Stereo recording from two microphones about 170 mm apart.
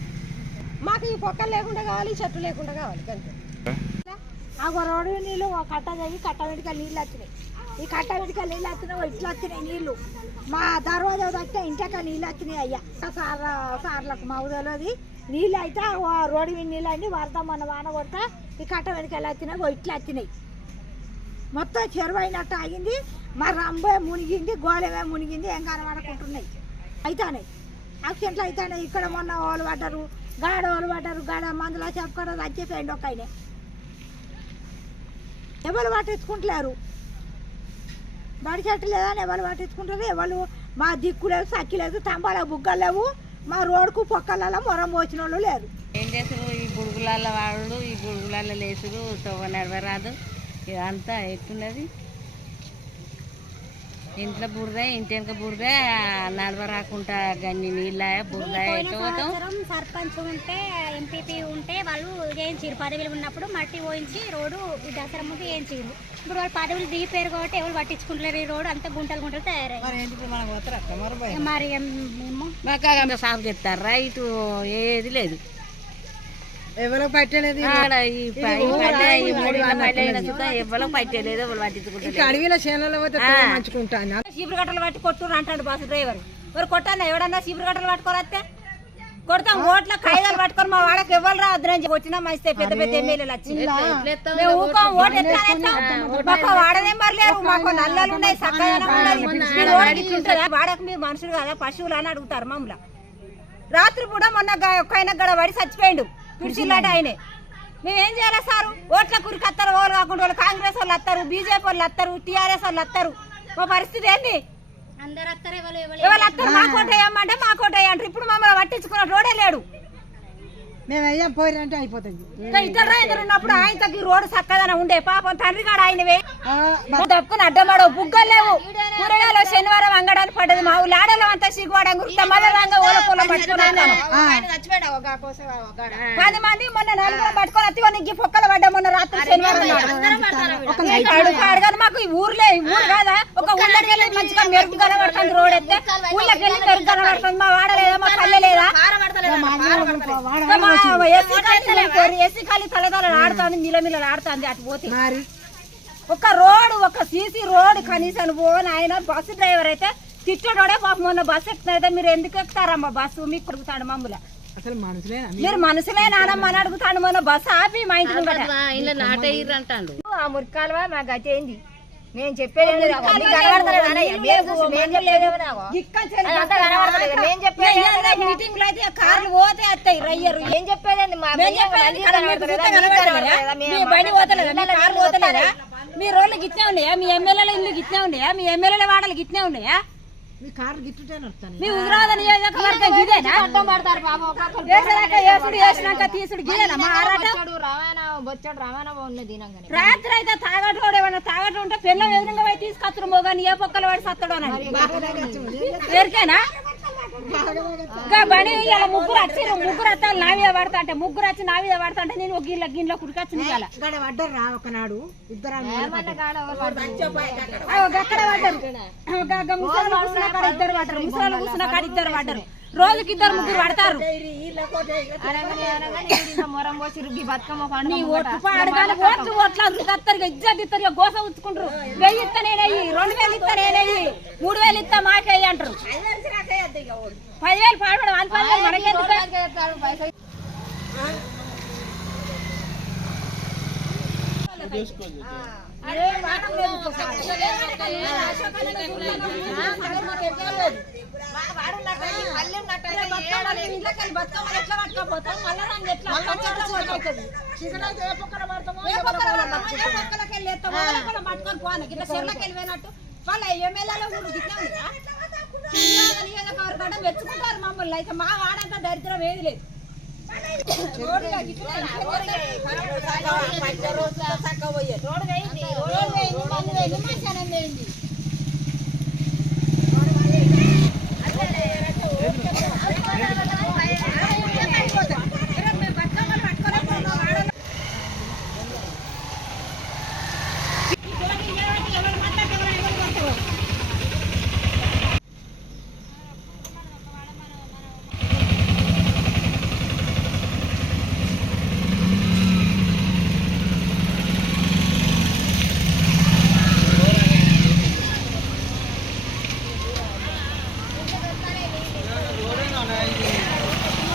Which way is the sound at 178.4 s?
50° left (ahead or behind).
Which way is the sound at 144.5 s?
10° left (ahead or behind).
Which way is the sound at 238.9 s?
25° right (ahead or behind).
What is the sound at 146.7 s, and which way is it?
A woman's voice, 15° left (ahead or behind).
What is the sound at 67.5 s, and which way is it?
Speech, centre (ahead or behind).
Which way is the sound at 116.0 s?
15° left (ahead or behind).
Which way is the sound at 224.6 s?
45° right (ahead or behind).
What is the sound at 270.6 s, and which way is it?
Speech, 20° left (ahead or behind).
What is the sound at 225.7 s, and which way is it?
A woman's voice, 20° right (ahead or behind).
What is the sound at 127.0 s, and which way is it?
Speech, 20° left (ahead or behind).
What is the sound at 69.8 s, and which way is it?
Speech, 45° left (ahead or behind).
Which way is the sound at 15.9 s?
15° left (ahead or behind).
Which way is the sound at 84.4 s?
10° left (ahead or behind).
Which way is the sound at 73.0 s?
5° left (ahead or behind).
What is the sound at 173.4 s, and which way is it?
Speech, 15° left (ahead or behind).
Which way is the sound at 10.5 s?
35° left (ahead or behind).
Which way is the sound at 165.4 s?
15° left (ahead or behind).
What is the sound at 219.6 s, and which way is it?
A woman's voice, 20° right (ahead or behind).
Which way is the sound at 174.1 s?
50° left (ahead or behind).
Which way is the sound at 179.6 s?
50° left (ahead or behind).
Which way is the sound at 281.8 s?
40° left (ahead or behind).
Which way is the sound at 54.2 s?
15° left (ahead or behind).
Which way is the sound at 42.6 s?
30° left (ahead or behind).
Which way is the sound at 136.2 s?
15° left (ahead or behind).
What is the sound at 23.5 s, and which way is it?
Speech, 5° left (ahead or behind).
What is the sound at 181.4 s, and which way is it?
A woman's voice, 45° left (ahead or behind).